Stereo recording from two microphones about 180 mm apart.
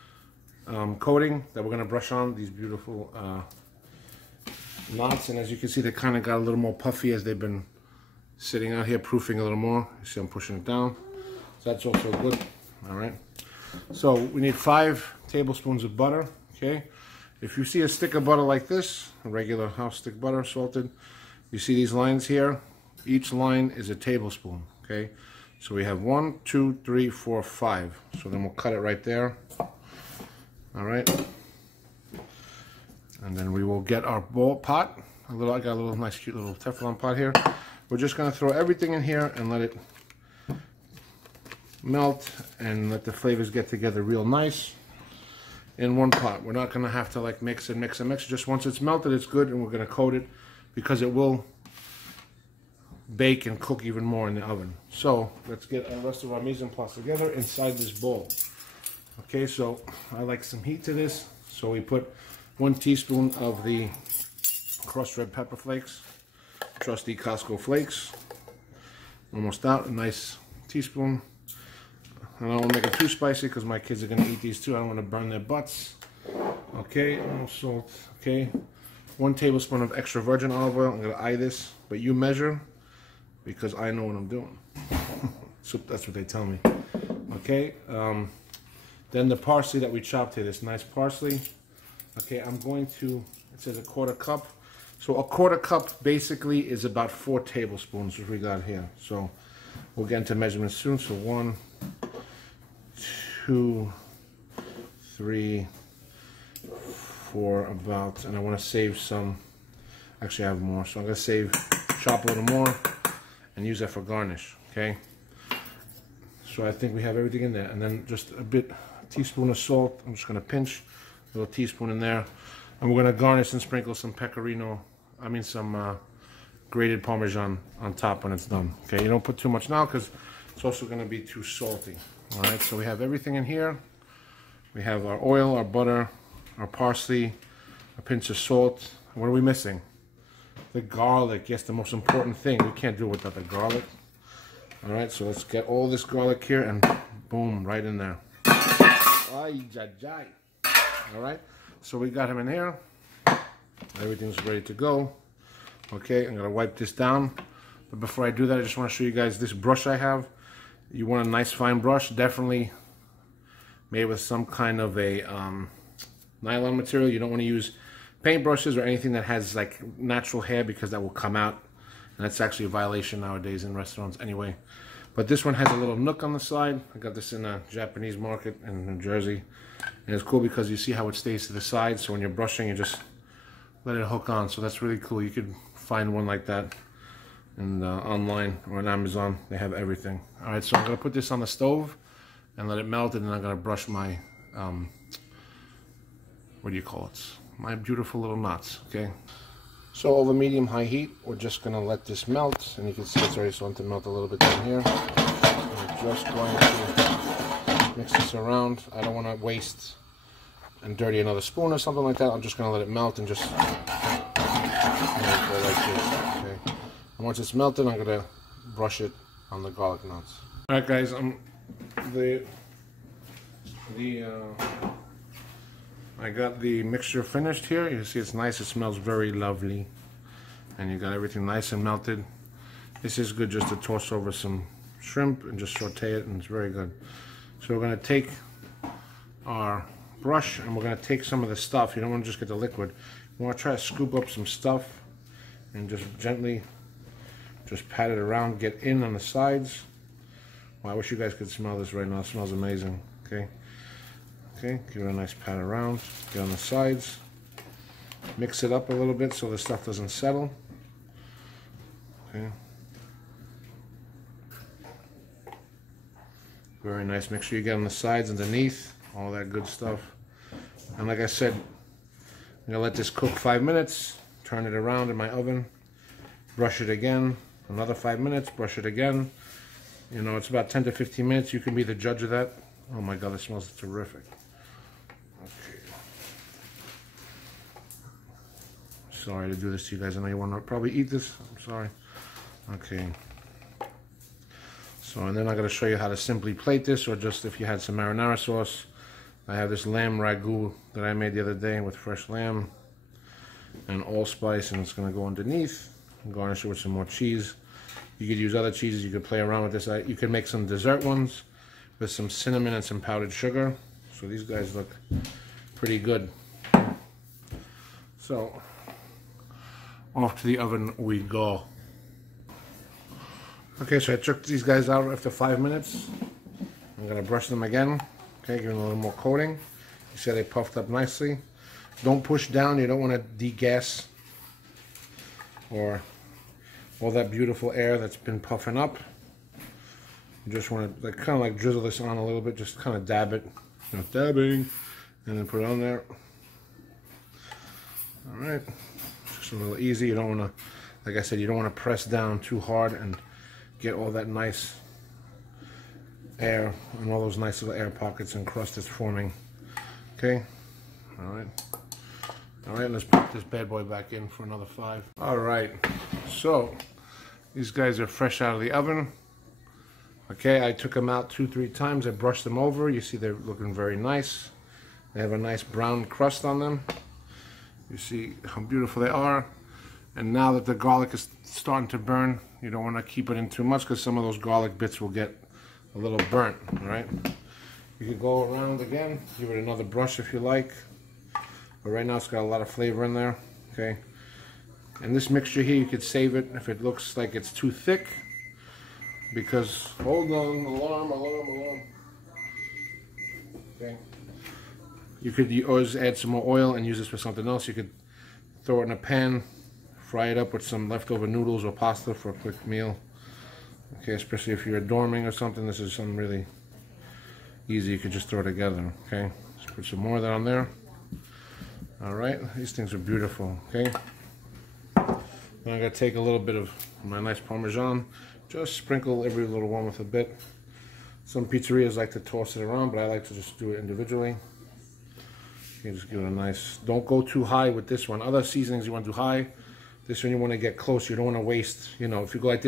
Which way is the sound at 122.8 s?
40° left (ahead or behind).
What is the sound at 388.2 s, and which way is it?
Speech, 45° left (ahead or behind).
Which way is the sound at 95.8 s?
10° right (ahead or behind).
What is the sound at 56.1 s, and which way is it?
Speech, 40° right (ahead or behind).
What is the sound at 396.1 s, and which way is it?
Speech, centre (ahead or behind).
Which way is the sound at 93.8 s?
30° left (ahead or behind).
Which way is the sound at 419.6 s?
5° left (ahead or behind).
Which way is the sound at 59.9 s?
35° left (ahead or behind).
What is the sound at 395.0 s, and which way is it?
Speech, 5° left (ahead or behind).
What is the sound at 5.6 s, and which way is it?
Speech, 20° left (ahead or behind).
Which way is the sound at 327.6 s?
Centre (ahead or behind).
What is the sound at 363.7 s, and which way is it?
Speech, 15° right (ahead or behind).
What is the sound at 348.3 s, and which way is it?
Speech, 10° right (ahead or behind).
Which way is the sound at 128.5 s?
40° left (ahead or behind).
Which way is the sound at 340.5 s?
15° left (ahead or behind).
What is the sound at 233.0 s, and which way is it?
Speech, centre (ahead or behind).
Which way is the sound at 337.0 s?
10° left (ahead or behind).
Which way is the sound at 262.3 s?
Centre (ahead or behind).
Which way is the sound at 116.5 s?
45° left (ahead or behind).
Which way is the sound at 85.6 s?
45° left (ahead or behind).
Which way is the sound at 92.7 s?
60° left (ahead or behind).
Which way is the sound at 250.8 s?
10° left (ahead or behind).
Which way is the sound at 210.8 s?
Centre (ahead or behind).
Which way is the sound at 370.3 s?
Centre (ahead or behind).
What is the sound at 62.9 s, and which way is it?
Speech, 30° left (ahead or behind).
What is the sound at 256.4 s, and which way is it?
Speech, 5° left (ahead or behind).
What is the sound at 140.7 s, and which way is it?
Speech, 35° left (ahead or behind).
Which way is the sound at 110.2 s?
25° left (ahead or behind).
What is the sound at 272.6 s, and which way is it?
Speech, centre (ahead or behind).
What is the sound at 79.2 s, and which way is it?
Speech, 40° left (ahead or behind).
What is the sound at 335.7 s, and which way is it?
Speech, 10° left (ahead or behind).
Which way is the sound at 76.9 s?
55° left (ahead or behind).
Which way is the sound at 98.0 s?
20° left (ahead or behind).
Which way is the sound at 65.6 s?
Centre (ahead or behind).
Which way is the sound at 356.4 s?
20° left (ahead or behind).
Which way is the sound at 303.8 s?
10° left (ahead or behind).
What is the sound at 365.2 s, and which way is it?
Speech, 15° right (ahead or behind).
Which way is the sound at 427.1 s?
10° left (ahead or behind).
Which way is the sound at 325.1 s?
20° left (ahead or behind).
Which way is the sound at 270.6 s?
5° right (ahead or behind).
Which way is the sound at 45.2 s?
25° right (ahead or behind).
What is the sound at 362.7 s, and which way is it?
Speech, 10° left (ahead or behind).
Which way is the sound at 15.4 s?
40° left (ahead or behind).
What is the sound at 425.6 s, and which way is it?
Speech, 45° left (ahead or behind).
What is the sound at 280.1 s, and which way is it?
Speech, 10° left (ahead or behind).